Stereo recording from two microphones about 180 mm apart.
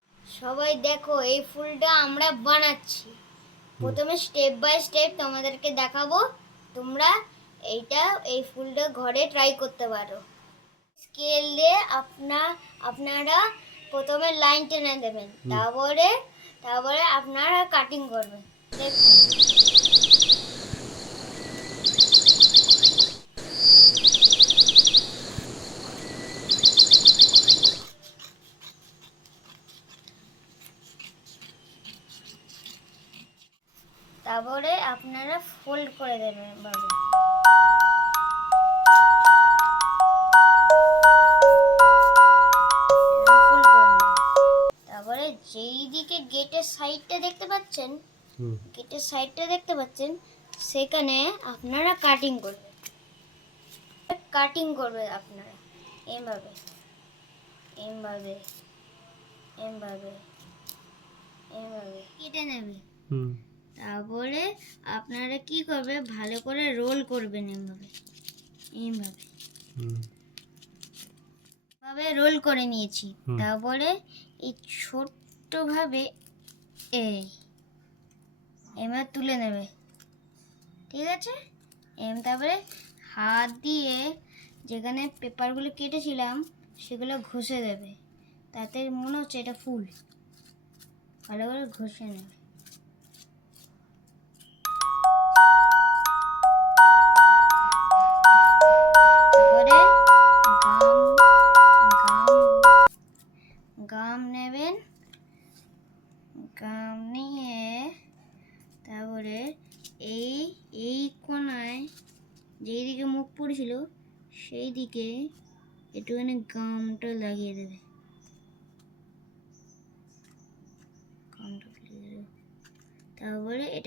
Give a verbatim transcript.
সবাই দেখো এই ফুলটা আমরা বানাচ্ছি। প্রথমে স্টেপ বাই স্টেপ তোমাদেরকে দেখাবো, তোমরা এইটা এই ফুলটা ঘরে ট্রাই করতে পারো। স্কেল দিয়ে আপনা আপনারা প্রথমে লাইন টেনে দেবেন, তারপরে তারপরে আপনারা কাটিং করবেন। দেখুন তারপরে আপনারা ফোল্ড করে দেবেন বাবা। ফোল্ড করে নেবেন। তারপরে যেই দিকে গেটের সাইডটা দেখতে পাচ্ছেন, গেটের সাইডটা দেখতে পাচ্ছেন সেখানে আপনারা কাটিং করবেন। কাটিং করবেন আপনারা এইভাবে এইভাবে এইভাবে এইভাবে কেটে নেবে। তারপরে আপনারা কি করবে, ভালো করে রোল করবেন এইভাবে এইভাবে ভাবে রোল করে নিয়েছি। তারপরে এই ছোট্ট ভাবে এই এবার তুলে নেবে, ঠিক আছে? এম তারপরে হাত দিয়ে যেখানে পেপারগুলো কেটেছিলাম সেগুলো ঘষে দেবে, তাতে মনে হচ্ছে এটা ফুল। ভালো করে ঘষে নেবে। গাম নেবেন, গাম নিয়ে তারপরে এই এই কোনায় যেই দিকে মুখ পড়েছিল সেই দিকে একটুখানি গামটা লাগিয়ে দেবে। গামটা লাগিয়ে দেবে। তারপরে এটা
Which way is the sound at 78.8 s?
65° left (ahead or behind).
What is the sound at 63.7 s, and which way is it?
Speech, 80° left.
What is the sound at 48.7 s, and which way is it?
Speech, 30° left (ahead or behind).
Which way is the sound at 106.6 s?
60° left (ahead or behind).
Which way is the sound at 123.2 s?
75° left (ahead or behind).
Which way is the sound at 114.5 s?
65° left (ahead or behind).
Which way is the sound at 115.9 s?
90° left.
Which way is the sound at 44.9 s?
20° left (ahead or behind).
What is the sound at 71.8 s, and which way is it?
Speech, 90° left.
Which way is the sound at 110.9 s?
90° left.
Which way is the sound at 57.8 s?
20° left (ahead or behind).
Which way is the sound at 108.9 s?
60° left (ahead or behind).